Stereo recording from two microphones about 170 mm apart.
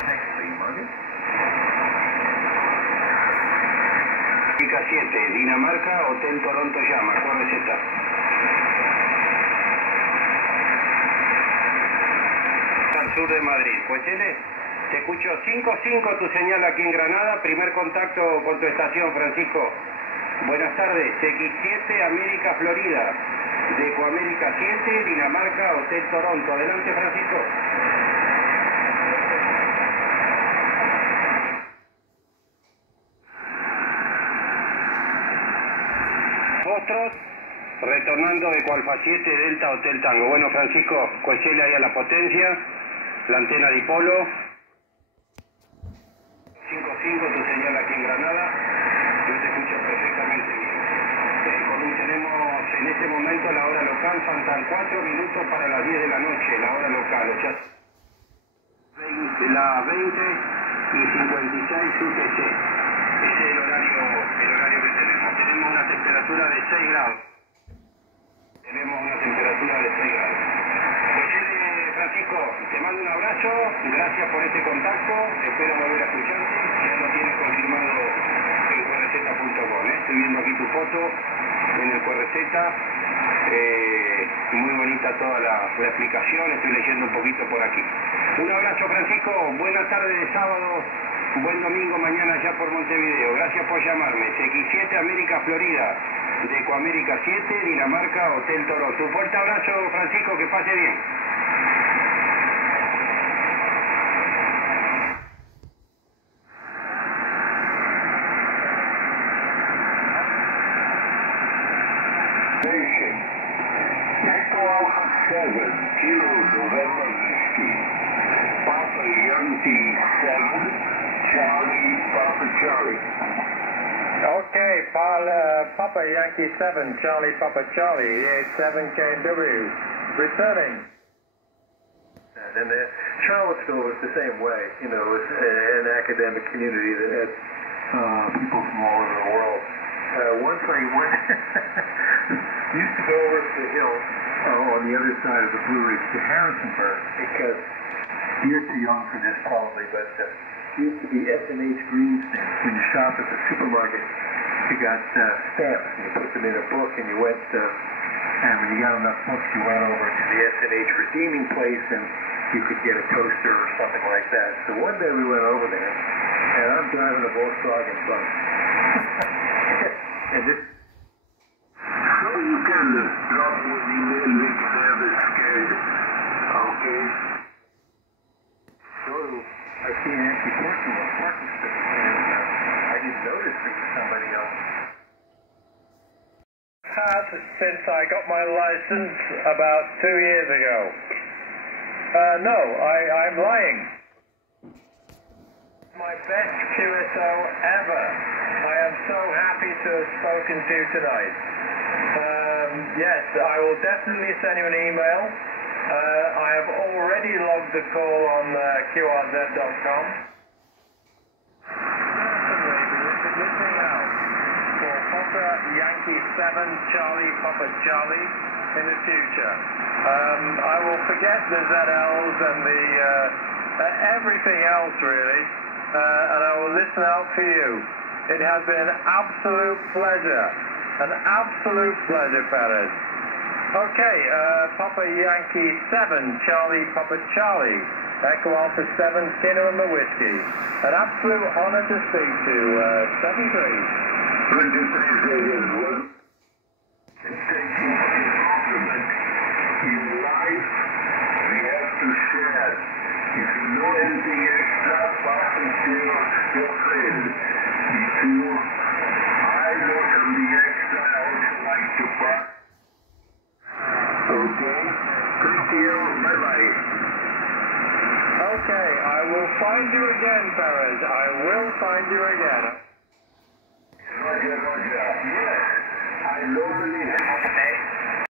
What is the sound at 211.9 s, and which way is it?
Radio, 20° right (ahead or behind).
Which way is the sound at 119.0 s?
45° right (ahead or behind).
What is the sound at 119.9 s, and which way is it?
Radio, 25° right (ahead or behind).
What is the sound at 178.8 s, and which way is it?
Radio, 15° right (ahead or behind).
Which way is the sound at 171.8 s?
15° right (ahead or behind).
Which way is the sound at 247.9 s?
60° right (ahead or behind).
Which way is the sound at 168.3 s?
65° right (ahead or behind).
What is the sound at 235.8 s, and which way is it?
Speech, 25° right (ahead or behind).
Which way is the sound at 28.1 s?
55° right (ahead or behind).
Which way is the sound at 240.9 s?
30° right (ahead or behind).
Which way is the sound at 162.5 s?
65° right (ahead or behind).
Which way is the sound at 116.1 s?
25° right (ahead or behind).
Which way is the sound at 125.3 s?
20° right (ahead or behind).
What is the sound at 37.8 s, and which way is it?
Speech, 45° right (ahead or behind).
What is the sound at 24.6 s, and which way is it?
Speech, 55° right (ahead or behind).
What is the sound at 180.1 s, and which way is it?
Radio, 55° right (ahead or behind).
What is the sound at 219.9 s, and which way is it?
Speech, 25° right (ahead or behind).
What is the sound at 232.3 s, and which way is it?
Speech, 25° right (ahead or behind).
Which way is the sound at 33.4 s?
25° right (ahead or behind).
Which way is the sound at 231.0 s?
25° right (ahead or behind).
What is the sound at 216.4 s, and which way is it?
Speech, 25° right (ahead or behind).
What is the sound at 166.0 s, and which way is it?
Speech, 65° right (ahead or behind).